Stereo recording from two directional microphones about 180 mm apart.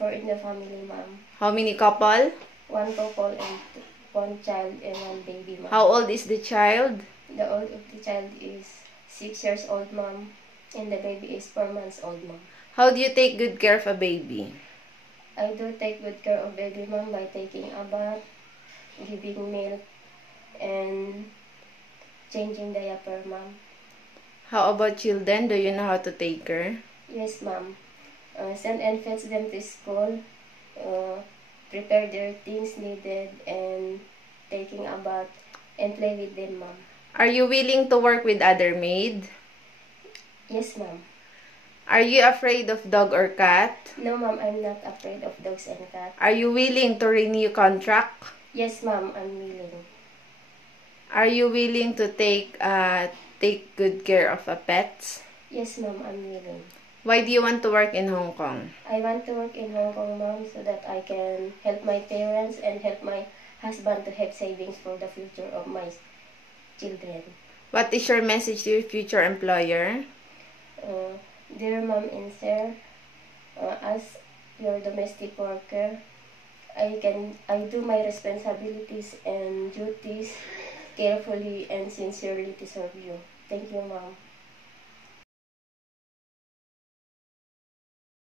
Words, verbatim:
For in the family, ma'am. How many couple? One couple and one child and one baby, ma'am. How old is the child? The old of the child is six years old, ma'am. And the baby is four months old, ma'am. How do you take good care of a baby? I do take good care of baby, ma'am, by taking a bath, giving milk, and changing diaper, ma'am. How about children? Do you know how to take care? Yes, ma'am. Uh, send and fetch them to school, uh, prepare their things needed, and taking a bath, and play with them, ma'am. Are you willing to work with other maid? Yes, ma'am. Are you afraid of dog or cat? No, ma'am, I'm not afraid of dogs and cats. Are you willing to renew contract? Yes, ma'am, I'm willing. Are you willing to take uh, take good care of a pets? Yes, ma'am, I'm willing. Why do you want to work in Hong Kong? I want to work in Hong Kong, ma'am, so that I can help my parents and help my husband to have savings for the future of my children. What is your message to your future employer? Uh, dear ma'am and sir, uh, as your domestic worker, I can I do my responsibilities and duties carefully and sincerely to serve you. Thank you, ma'am.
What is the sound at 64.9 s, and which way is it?
A woman's voice, 5° left (ahead or behind).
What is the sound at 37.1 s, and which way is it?
A woman's voice, 5° left (ahead or behind).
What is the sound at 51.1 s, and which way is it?
A woman's voice, 10° left (ahead or behind).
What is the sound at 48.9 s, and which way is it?
A woman's voice, 20° right (ahead or behind).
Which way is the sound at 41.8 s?
5° left (ahead or behind).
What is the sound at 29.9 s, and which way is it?
Speech, 15° right (ahead or behind).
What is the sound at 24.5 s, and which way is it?
Speech, 10° left (ahead or behind).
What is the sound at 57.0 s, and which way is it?
A woman's voice, 5° left (ahead or behind).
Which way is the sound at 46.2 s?
5° left (ahead or behind).